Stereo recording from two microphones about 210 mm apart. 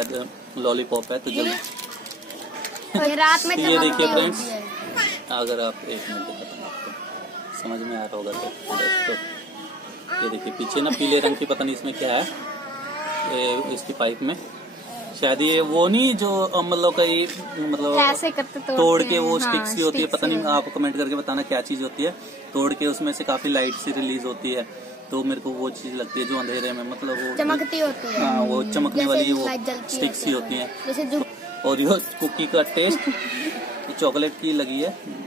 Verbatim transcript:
Lollipop है तो जल्दी रात में ये देखिए फ्रेंड्स, अगर आप एक मिनट बताएं आपको समझ में आ रहा होगा तो, तो ये देखिए पीछे ना पीले रंग की, पता नहीं इसमें क्या है, ये इसकी पाइप में शायद ये वो नहीं जो मतलब कई मतलब ऐसे करते तोड़ के वो स्टिक सी होती है, पता नहीं, आप कमेंट करके बताना क्या चीज होती है, तोड़ के उसमें से काफी लाइट सी रिलीज होती है, तो मेरे को वो चीज लगती है जो अंधेरे में मतलब वो चमकती होती है, हाँ वो चमकने वाली वो स्टिक सी होती है। और ये कुकी का टेस्ट चॉकलेट की लगी है।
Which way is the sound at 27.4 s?
Centre (ahead or behind).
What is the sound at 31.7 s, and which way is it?
Speech, 20° right (ahead or behind).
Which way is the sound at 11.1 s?
30° right (ahead or behind).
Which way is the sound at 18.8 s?
15° right (ahead or behind).